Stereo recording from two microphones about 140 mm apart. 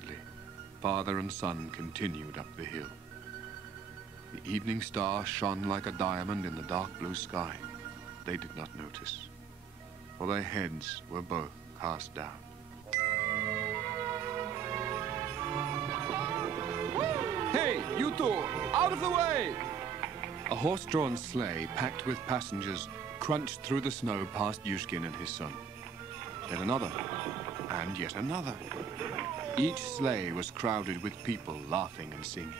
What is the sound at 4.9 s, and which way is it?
Speech, 20° right (ahead or behind).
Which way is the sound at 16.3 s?
20° right (ahead or behind).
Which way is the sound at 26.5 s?
20° right (ahead or behind).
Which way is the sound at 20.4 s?
20° right (ahead or behind).